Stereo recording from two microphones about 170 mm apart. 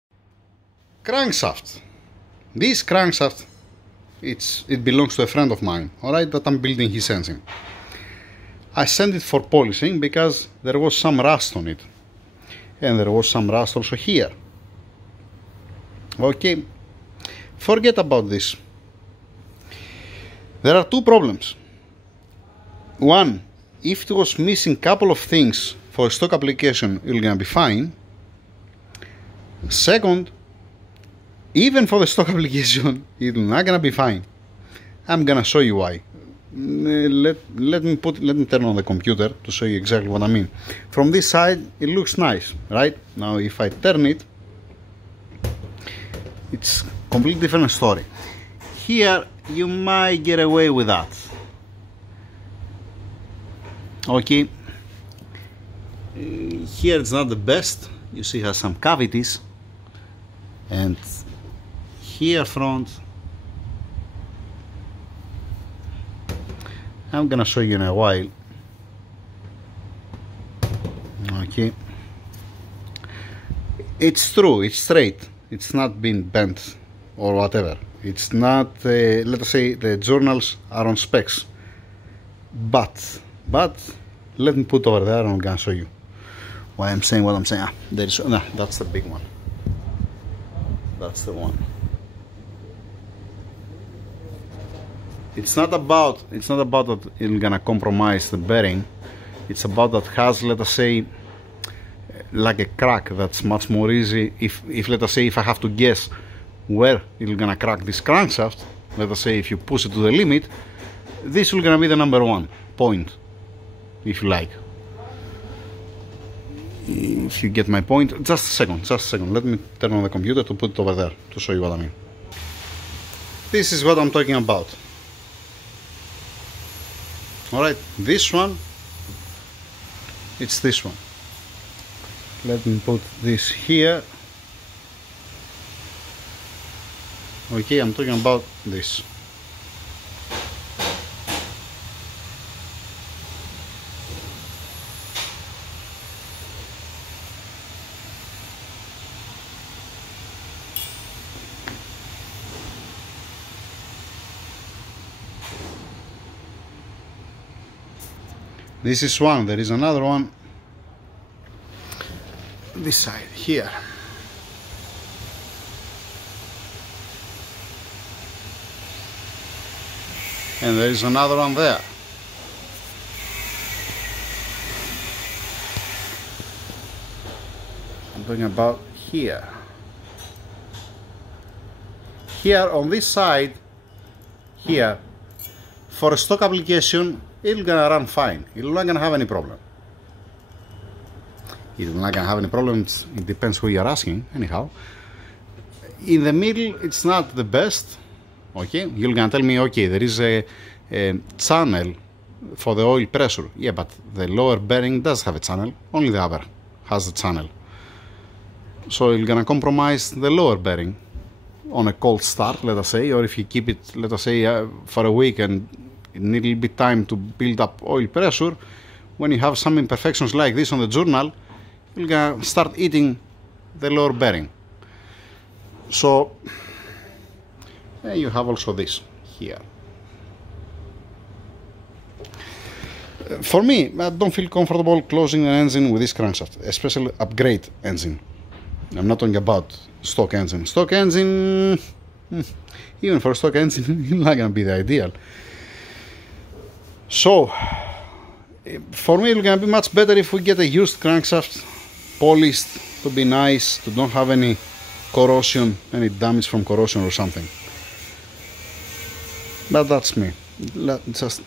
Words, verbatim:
Crankshaft. This crankshaft, it's, it belongs to a friend of mine, alright, that I'm building his engine. I sent it for polishing because there was some rust on it. And there was some rust also here. Okay, forget about this. There are two problems. One, if it was missing a couple of things for stock application, you're gonna be fine. Second, even for the stock application, it's not gonna be fine. I'm gonna show you why. Let, let me put let me turn on the computer to show you exactly what I mean. From this side it looks nice, right? Now if I turn it, it's completely different story. Here you might get away with that. Okay, here it's not the best. You see it has some cavities, and here front, I'm gonna show you in a while. Okay, it's true, it's straight, it's not been bent or whatever. It's not, uh, let us say the journals are on specs, but but let me put over there and I'm gonna show you why I'm saying what I'm saying. Ah, there is, nah, that's the big one, that's the one. It's not about it's not about that it's gonna compromise the bearing. It's about that has, let us say, like a crack that's much more easy. If if let us say if I have to guess where it's gonna crack this crankshaft, let us say if you push it to the limit, this will gonna be the number one point, if you like. If you get my point, just a second, just a second. Let me turn on the computer to put it over there to show you what I mean. This is what I'm talking about. Alright, this one, it's this one. Let me put this here. Okay, I'm talking about this. This is one, there is another one this side here. And there is another one there. I'm talking about here. Here on this side, here, for a stock application, it's gonna run fine. It's not gonna have any problem. It's not gonna have any problems. It depends who you're asking, anyhow. In the middle, it's not the best. Okay, you're gonna tell me, okay, there is a, a channel for the oil pressure. Yeah, but the lower bearing does have a channel. Only the upper has a channel. So you're gonna compromise the lower bearing on a cold start, let us say, or if you keep it, let us say, uh, for a week and it needs a little bit time to build up oil pressure. When you have some imperfections like this on the journal, you're gonna start eating the lower bearing. So and you have also this here. For me, I don't feel comfortable closing an engine with this crankshaft, especially upgrade engine. I'm not talking about stock engine. Stock engine, even for stock engine, it's not gonna be the ideal. So, for me, it's gonna be much better if we get a used crankshaft, polished, to be nice, to don't have any corrosion, any damage from corrosion or something. But that's me. Let, just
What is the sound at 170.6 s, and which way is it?
Speech, centre (ahead or behind).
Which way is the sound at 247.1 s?
5° left (ahead or behind).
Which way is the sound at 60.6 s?
30° left (ahead or behind).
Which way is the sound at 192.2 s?
20° right (ahead or behind).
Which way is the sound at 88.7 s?
10° left (ahead or behind).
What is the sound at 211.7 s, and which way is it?
Speech, 20° left (ahead or behind).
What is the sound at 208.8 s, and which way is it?
Speech, 5° left (ahead or behind).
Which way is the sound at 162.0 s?
25° left (ahead or behind).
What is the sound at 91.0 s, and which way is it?
Speech, 10° left (ahead or behind).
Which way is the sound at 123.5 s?
Centre (ahead or behind).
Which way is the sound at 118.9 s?
5° left (ahead or behind).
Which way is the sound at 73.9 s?
15° left (ahead or behind).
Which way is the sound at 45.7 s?
5° left (ahead or behind).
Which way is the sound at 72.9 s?
10° left (ahead or behind).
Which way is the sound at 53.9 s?
5° left (ahead or behind).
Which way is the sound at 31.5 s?
5° left (ahead or behind).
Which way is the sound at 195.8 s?
Centre (ahead or behind).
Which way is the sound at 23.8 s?
10° left (ahead or behind).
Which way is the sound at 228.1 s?
5° right (ahead or behind).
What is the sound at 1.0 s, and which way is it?
Speech, centre (ahead or behind).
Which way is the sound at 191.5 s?
20° right (ahead or behind).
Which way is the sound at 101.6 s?
15° left (ahead or behind).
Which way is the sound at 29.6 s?
5° left (ahead or behind).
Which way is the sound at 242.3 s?
Centre (ahead or behind).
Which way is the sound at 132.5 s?
10° left (ahead or behind).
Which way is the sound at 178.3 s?
10° right (ahead or behind).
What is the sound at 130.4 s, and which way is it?
Speech, 5° left (ahead or behind).